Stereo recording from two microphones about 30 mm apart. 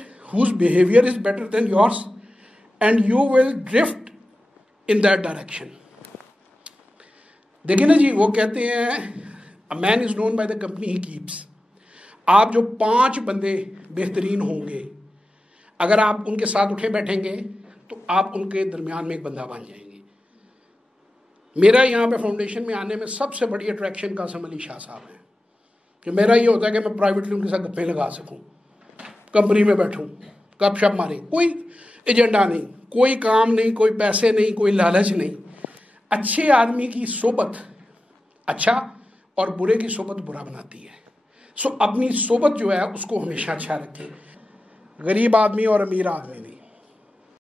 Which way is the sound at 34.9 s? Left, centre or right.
Right.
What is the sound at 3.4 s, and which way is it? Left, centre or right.
A man's voice, right.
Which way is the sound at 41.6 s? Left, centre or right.
Right.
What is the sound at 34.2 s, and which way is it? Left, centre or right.
A man's voice, right.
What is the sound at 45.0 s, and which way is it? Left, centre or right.
A man's voice, right.